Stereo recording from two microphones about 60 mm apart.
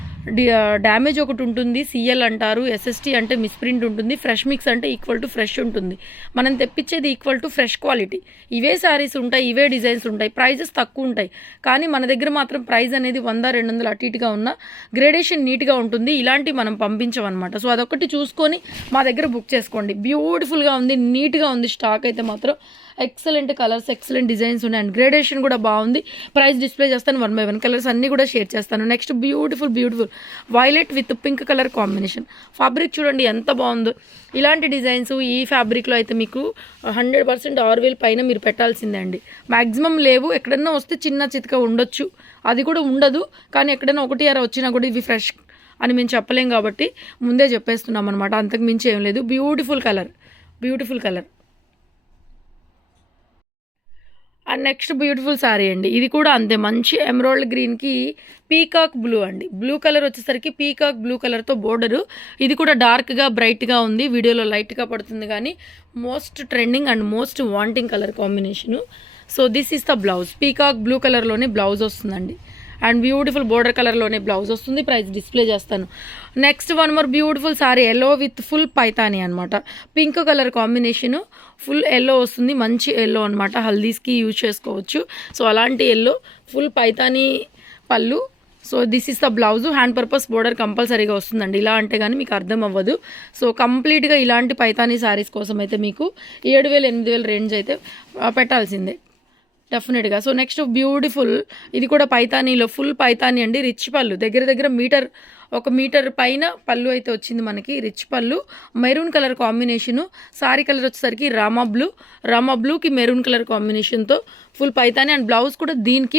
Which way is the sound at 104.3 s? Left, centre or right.
Right.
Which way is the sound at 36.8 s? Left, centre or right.
Left.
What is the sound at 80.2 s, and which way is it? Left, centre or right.
A woman's voice, right.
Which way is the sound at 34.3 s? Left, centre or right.
Right.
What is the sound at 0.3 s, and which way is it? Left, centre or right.
A woman's voice, right.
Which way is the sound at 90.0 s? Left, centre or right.
Centre.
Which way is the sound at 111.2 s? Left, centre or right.
Right.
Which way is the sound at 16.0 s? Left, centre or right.
Right.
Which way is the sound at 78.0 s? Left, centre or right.
Right.